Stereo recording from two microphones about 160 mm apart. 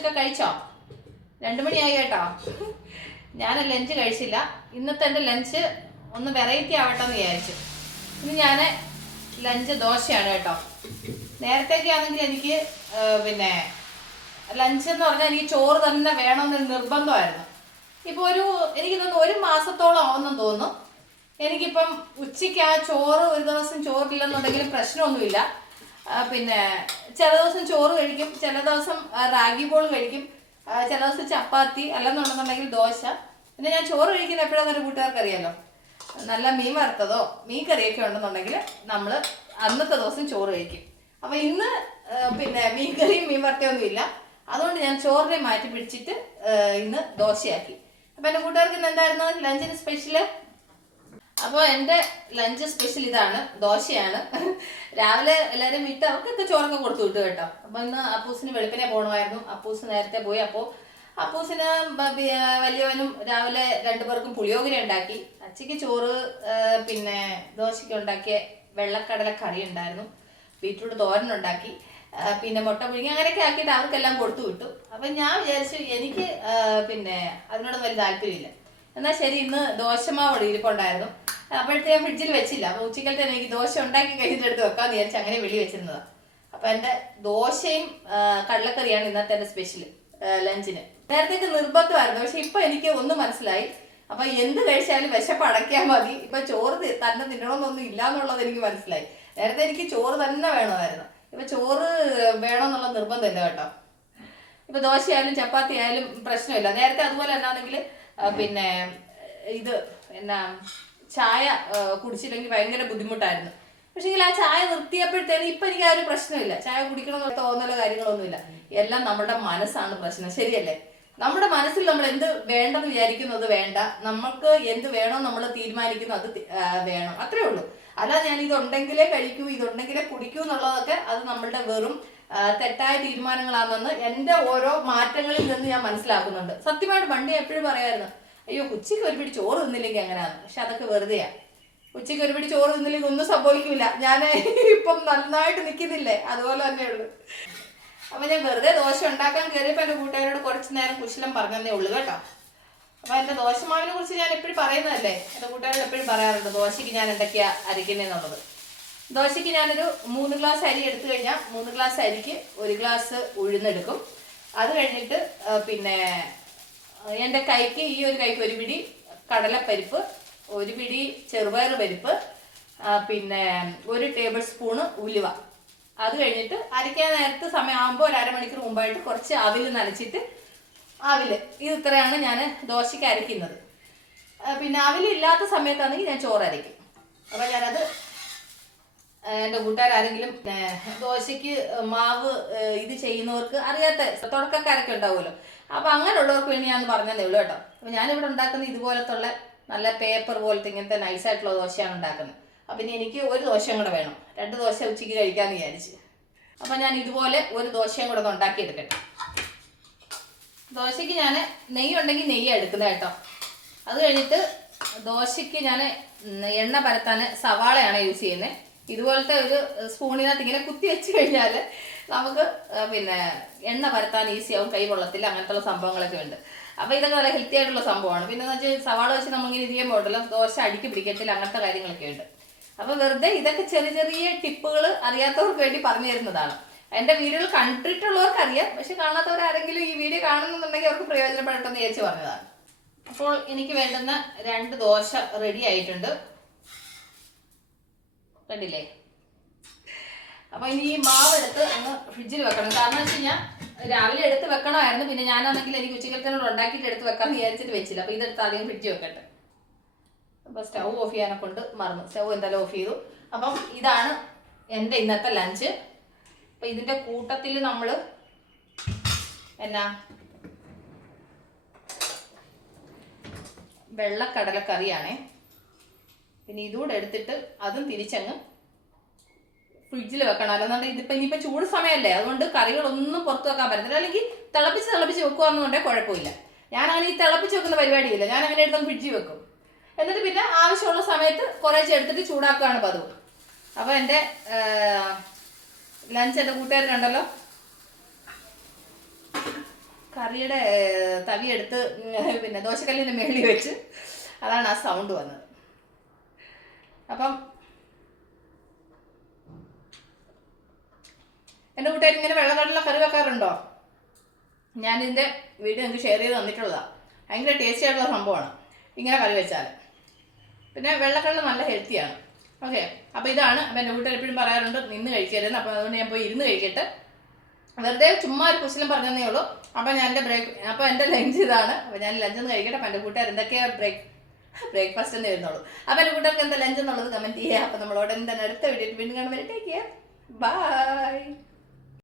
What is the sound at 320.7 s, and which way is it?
A woman's voice, 15° right (ahead or behind).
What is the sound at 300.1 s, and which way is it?
A woman's voice, 15° right (ahead or behind).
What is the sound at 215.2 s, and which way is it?
A woman's voice, 20° right (ahead or behind).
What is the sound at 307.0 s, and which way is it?
A woman's voice, 15° right (ahead or behind).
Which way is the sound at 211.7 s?
15° right (ahead or behind).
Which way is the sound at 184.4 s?
10° right (ahead or behind).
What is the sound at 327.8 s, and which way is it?
A woman's voice, 20° right (ahead or behind).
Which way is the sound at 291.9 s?
20° right (ahead or behind).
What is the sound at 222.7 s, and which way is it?
A woman's voice, 15° right (ahead or behind).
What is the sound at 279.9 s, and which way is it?
A woman's voice, 20° right (ahead or behind).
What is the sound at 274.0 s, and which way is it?
A woman's voice, 15° right (ahead or behind).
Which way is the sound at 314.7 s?
15° right (ahead or behind).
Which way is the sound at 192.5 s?
15° right (ahead or behind).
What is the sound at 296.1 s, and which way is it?
A woman's voice, 15° right (ahead or behind).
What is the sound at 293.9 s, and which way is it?
A woman's voice, 15° right (ahead or behind).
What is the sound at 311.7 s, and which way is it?
A woman's voice, 15° right (ahead or behind).